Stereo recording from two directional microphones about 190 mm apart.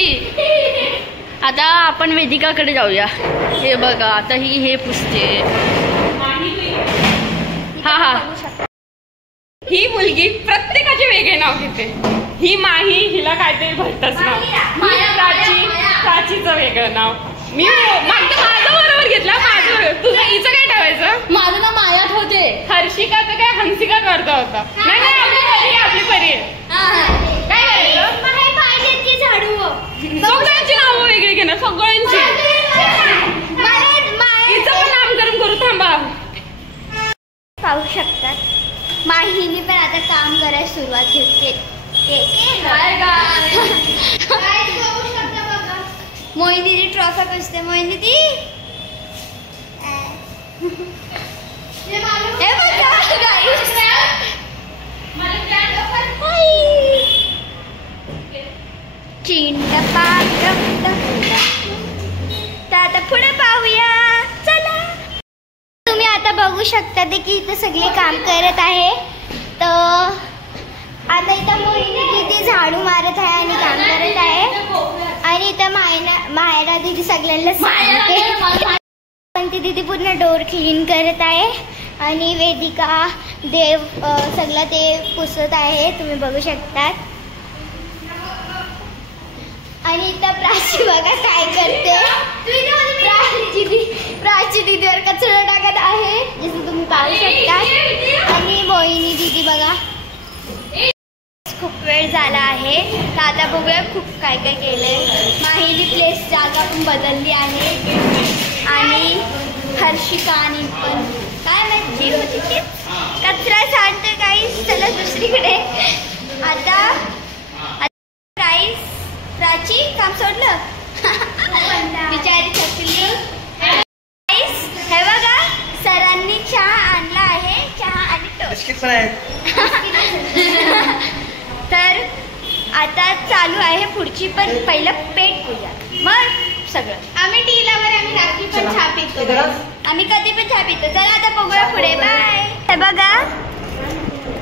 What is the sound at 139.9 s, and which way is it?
A woman's voice, 25° left (ahead or behind).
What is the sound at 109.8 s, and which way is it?
A woman's voice, 15° left (ahead or behind).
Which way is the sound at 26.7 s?
20° left (ahead or behind).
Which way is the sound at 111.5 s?
25° left (ahead or behind).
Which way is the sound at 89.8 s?
15° left (ahead or behind).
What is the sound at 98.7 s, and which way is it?
Speech, 15° left (ahead or behind).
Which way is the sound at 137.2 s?
Centre (ahead or behind).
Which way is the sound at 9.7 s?
Centre (ahead or behind).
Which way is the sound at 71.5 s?
25° left (ahead or behind).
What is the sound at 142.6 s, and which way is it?
A woman's voice, 5° right (ahead or behind).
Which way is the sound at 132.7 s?
5° left (ahead or behind).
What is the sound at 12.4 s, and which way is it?
A woman's voice, centre (ahead or behind).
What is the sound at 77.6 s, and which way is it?
Child singing, 15° right (ahead or behind).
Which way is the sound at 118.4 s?
10° left (ahead or behind).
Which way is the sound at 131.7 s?
10° left (ahead or behind).